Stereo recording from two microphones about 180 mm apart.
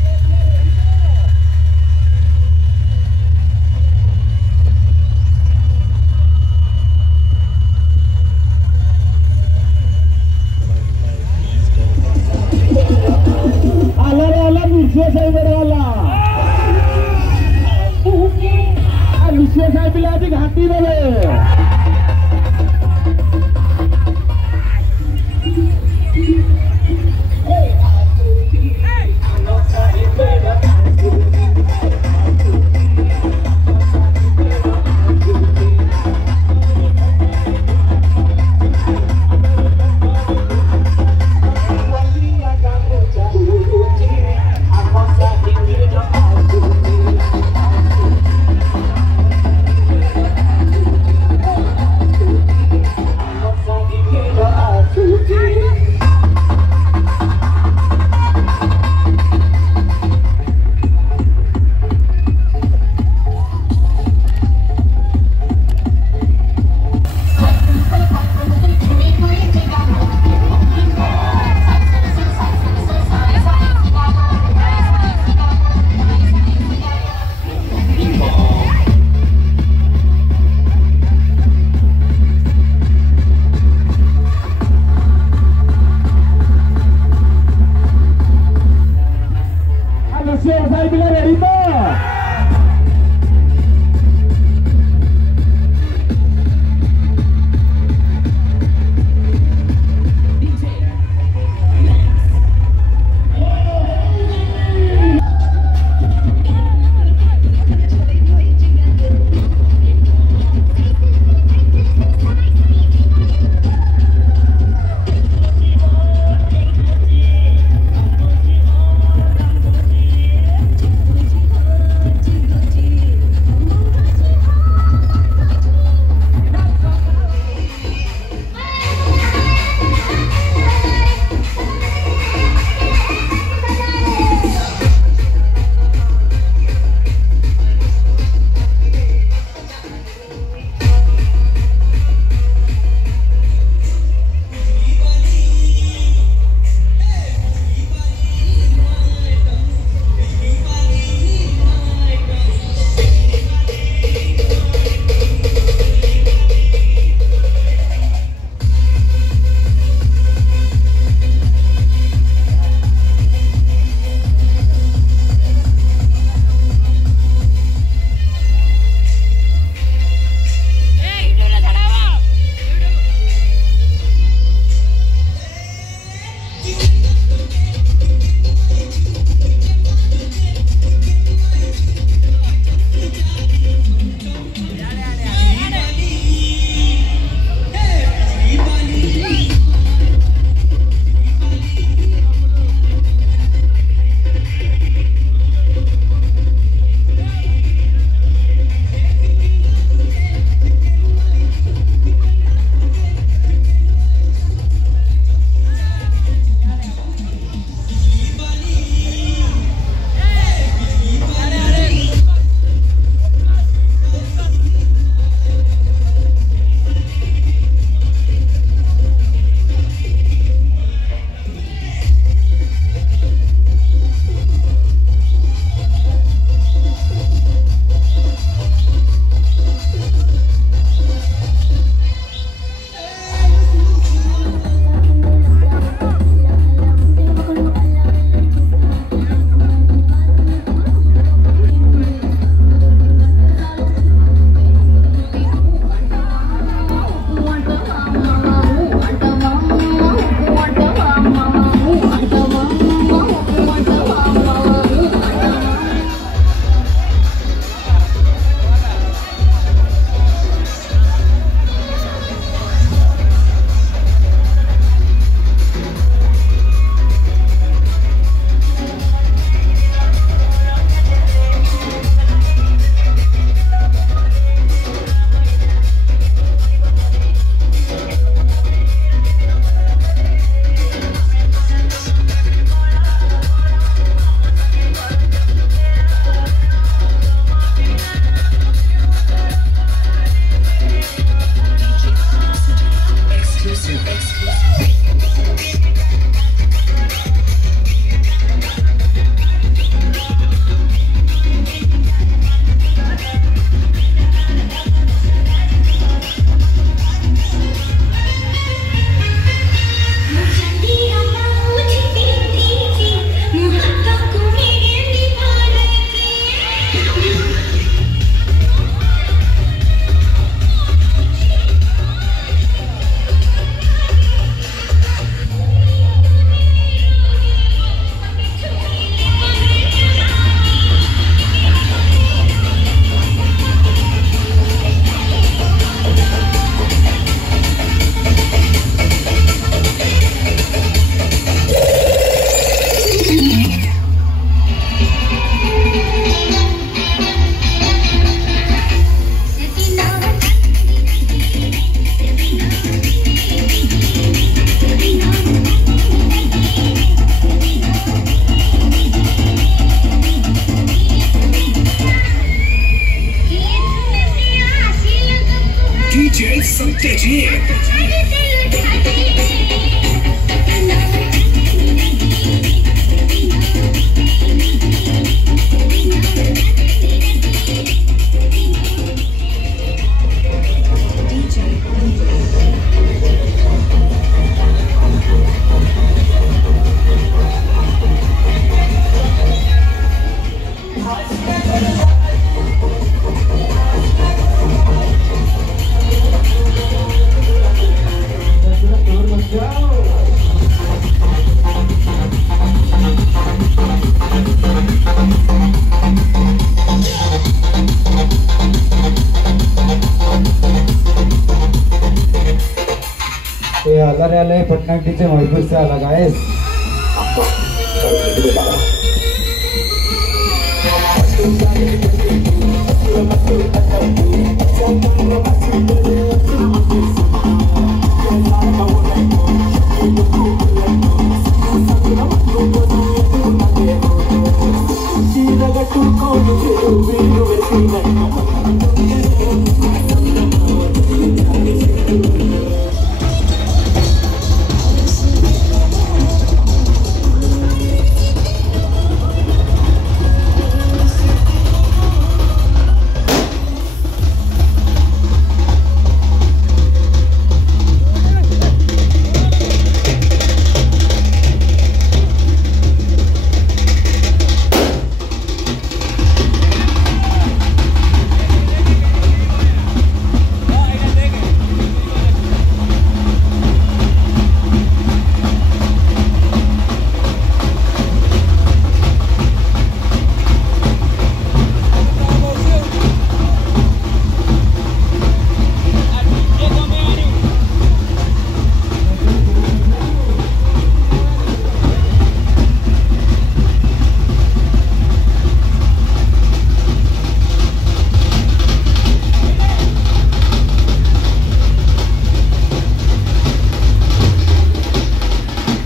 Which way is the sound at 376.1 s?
65° right (ahead or behind).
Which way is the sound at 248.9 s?
90° right.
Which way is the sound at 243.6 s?
70° right (ahead or behind).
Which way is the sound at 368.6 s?
60° right (ahead or behind).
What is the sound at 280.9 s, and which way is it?
Music, 55° right (ahead or behind).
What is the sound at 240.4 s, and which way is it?
Music, 65° right (ahead or behind).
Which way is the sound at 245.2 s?
60° right (ahead or behind).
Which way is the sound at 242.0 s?
65° right (ahead or behind).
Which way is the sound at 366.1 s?
65° right (ahead or behind).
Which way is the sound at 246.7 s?
65° right (ahead or behind).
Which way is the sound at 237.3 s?
60° right (ahead or behind).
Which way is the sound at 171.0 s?
45° right (ahead or behind).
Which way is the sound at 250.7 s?
40° right (ahead or behind).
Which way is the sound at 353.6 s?
65° right (ahead or behind).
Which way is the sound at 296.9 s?
60° right (ahead or behind).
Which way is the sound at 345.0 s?
50° right (ahead or behind).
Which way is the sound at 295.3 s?
65° right (ahead or behind).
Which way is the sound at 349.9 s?
55° right (ahead or behind).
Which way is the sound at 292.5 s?
60° right (ahead or behind).